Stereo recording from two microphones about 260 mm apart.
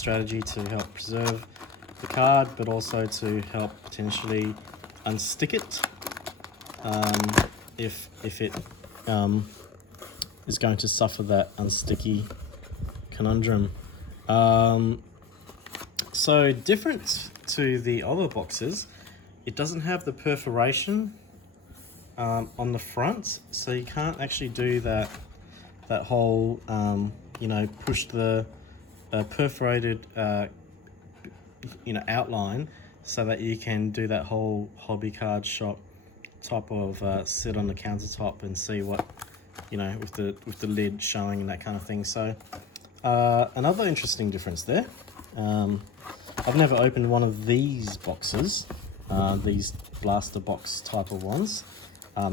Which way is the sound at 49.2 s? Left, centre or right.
Centre.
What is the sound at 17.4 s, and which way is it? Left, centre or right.
Speech, centre.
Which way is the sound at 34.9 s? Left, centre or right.
Centre.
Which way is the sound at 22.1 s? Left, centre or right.
Centre.